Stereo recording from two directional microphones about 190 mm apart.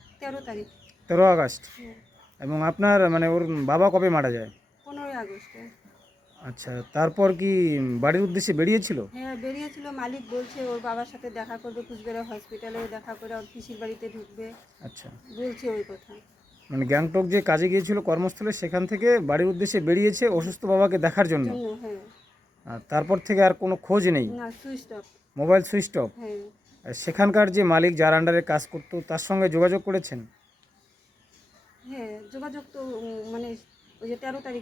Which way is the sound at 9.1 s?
Centre (ahead or behind).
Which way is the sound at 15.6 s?
Centre (ahead or behind).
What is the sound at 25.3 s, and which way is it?
Speech, 15° right (ahead or behind).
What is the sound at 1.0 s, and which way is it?
Speech, 15° right (ahead or behind).